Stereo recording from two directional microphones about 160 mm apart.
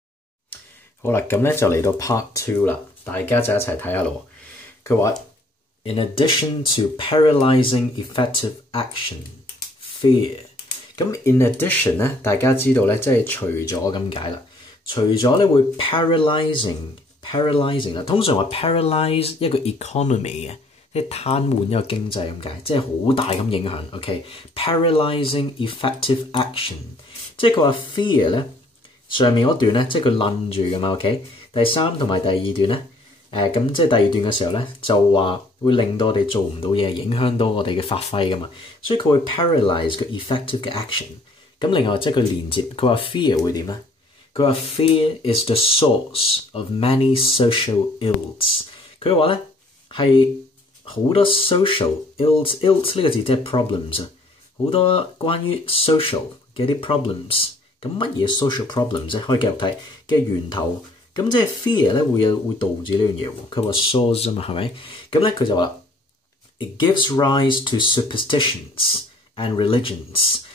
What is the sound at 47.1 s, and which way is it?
Speech, 35° left (ahead or behind).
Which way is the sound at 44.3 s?
35° left (ahead or behind).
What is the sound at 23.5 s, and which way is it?
Speech, 35° left (ahead or behind).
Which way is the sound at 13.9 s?
30° left (ahead or behind).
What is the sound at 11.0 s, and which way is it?
Speech, 20° left (ahead or behind).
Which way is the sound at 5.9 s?
35° left (ahead or behind).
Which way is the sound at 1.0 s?
15° left (ahead or behind).